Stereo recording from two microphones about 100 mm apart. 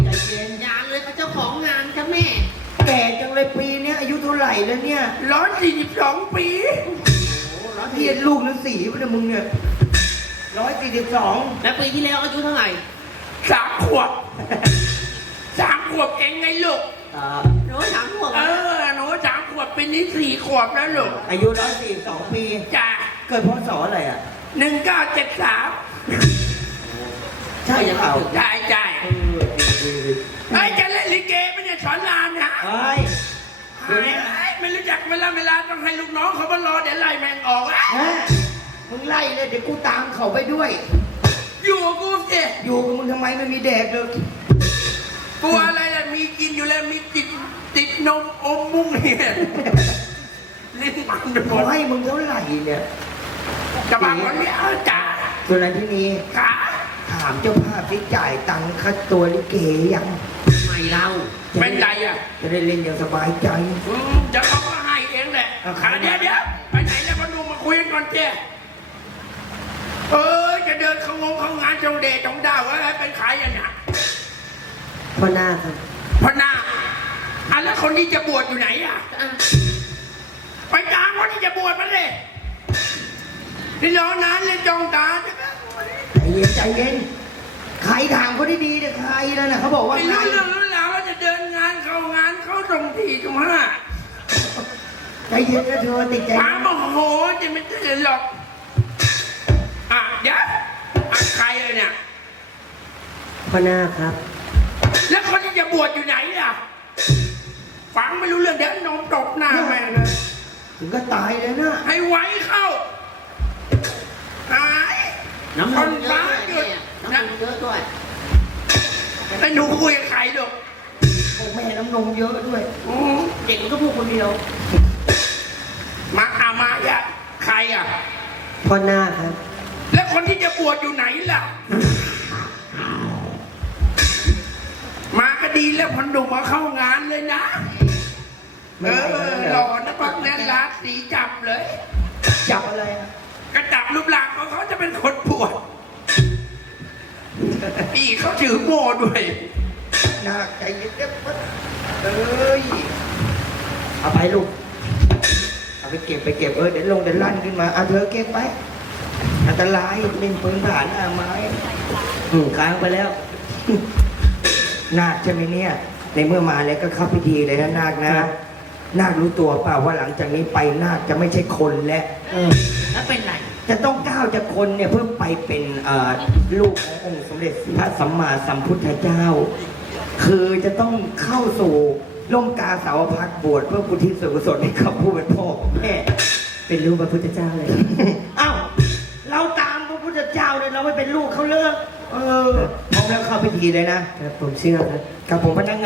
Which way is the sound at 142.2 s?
25° left (ahead or behind).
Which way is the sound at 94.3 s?
30° left (ahead or behind).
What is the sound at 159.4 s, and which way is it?
Speech, 25° left (ahead or behind).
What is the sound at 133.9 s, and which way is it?
Heart sounds, 30° left (ahead or behind).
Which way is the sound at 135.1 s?
30° left (ahead or behind).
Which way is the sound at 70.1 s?
30° left (ahead or behind).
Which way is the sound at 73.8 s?
30° left (ahead or behind).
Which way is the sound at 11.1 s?
25° left (ahead or behind).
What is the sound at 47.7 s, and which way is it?
Speech, 25° left (ahead or behind).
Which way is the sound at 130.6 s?
30° left (ahead or behind).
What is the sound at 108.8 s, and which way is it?
Music, 30° left (ahead or behind).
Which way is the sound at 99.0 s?
30° left (ahead or behind).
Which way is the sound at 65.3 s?
30° left (ahead or behind).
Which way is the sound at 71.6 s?
30° left (ahead or behind).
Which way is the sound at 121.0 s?
30° left (ahead or behind).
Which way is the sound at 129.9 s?
30° left (ahead or behind).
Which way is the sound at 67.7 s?
25° left (ahead or behind).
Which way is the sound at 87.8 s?
30° left (ahead or behind).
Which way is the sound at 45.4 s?
25° left (ahead or behind).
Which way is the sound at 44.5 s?
25° left (ahead or behind).